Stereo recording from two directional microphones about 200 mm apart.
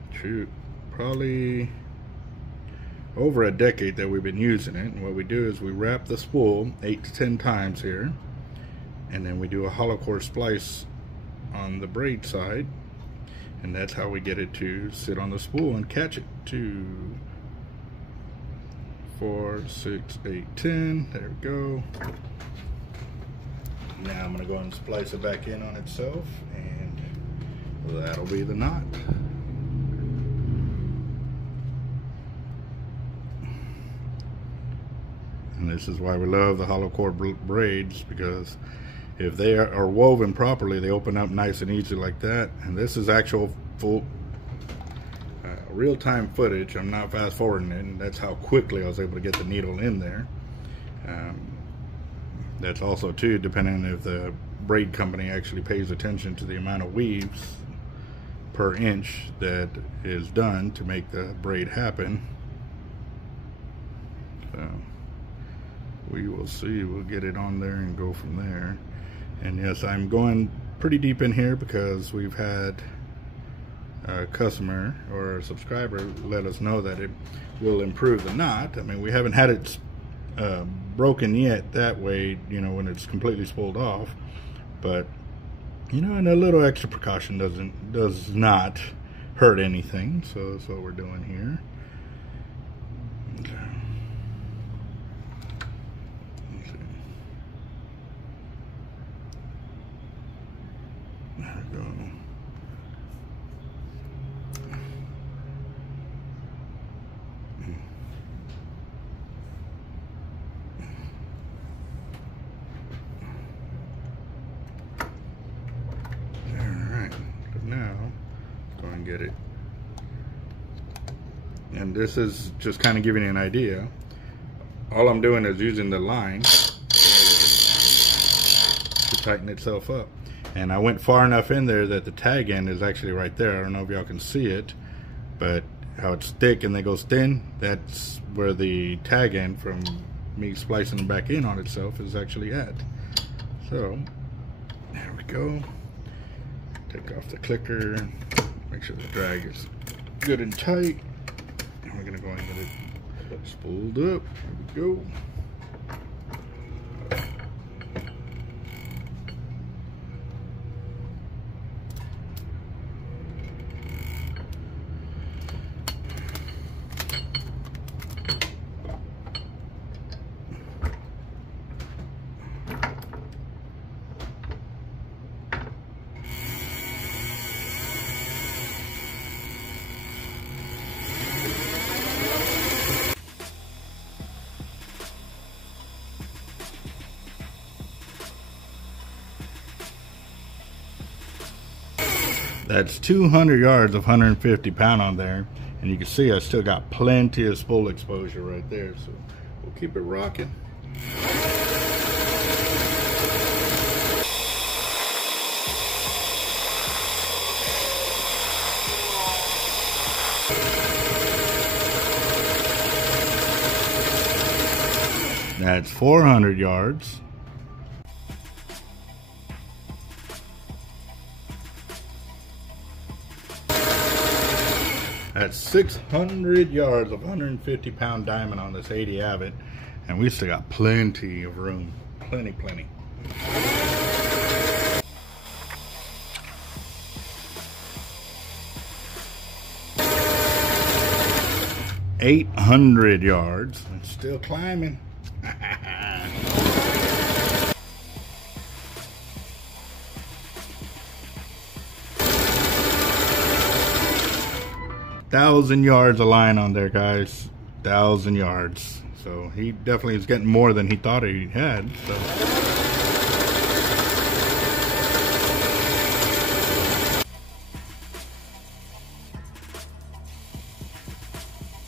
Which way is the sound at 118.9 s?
50° right (ahead or behind).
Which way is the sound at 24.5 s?
45° right (ahead or behind).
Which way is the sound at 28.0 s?
50° right (ahead or behind).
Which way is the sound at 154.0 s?
50° right (ahead or behind).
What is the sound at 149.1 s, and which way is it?
A man's voice, 50° right (ahead or behind).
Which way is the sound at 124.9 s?
50° right (ahead or behind).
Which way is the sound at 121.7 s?
50° right (ahead or behind).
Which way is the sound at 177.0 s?
15° left (ahead or behind).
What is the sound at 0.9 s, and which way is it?
Speech, 45° right (ahead or behind).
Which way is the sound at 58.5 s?
45° right (ahead or behind).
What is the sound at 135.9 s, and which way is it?
A man's voice, 40° right (ahead or behind).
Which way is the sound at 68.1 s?
45° right (ahead or behind).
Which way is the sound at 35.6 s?
45° right (ahead or behind).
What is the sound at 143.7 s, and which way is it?
Speech, 40° right (ahead or behind).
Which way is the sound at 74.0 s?
45° right (ahead or behind).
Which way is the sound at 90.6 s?
45° right (ahead or behind).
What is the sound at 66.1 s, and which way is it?
Speech, 50° right (ahead or behind).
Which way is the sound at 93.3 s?
40° right (ahead or behind).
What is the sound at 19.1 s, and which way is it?
Speech, 45° right (ahead or behind).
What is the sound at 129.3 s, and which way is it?
Speech, 45° right (ahead or behind).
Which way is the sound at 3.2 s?
40° right (ahead or behind).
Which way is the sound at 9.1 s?
45° right (ahead or behind).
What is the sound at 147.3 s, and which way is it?
A man's voice, 45° right (ahead or behind).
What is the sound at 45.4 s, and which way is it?
Speech, 50° right (ahead or behind).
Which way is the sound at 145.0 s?
45° right (ahead or behind).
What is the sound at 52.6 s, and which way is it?
Speech, 50° right (ahead or behind).